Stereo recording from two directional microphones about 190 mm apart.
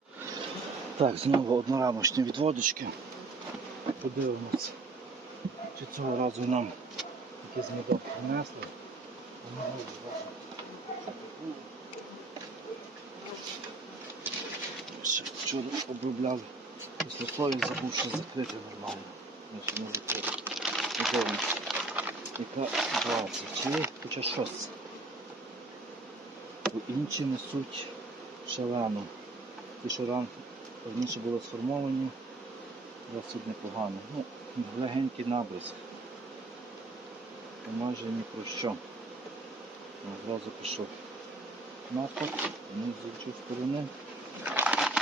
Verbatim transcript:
Так, знову однорамочні відводочки. Подивимося, чи цього разу нам якийсь медок принесли. Ще вчора обробляли кислотою, забув, що закрити нормально. Значить не закрити. Подивимося, яка ситуація. Чи є хоча щось? Бо інші несуть шалено. Ті, що ранки раніше були сформовані, досить непогано. Ну, легенький набризк. Майже ні про що. Одразу пішов напад, не з іншої сторони.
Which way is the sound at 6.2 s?
35° right (ahead or behind).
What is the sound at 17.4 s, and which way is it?
Speech, 15° right (ahead or behind).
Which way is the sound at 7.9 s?
50° right (ahead or behind).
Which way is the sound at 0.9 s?
30° right (ahead or behind).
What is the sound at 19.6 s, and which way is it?
Speech, 15° right (ahead or behind).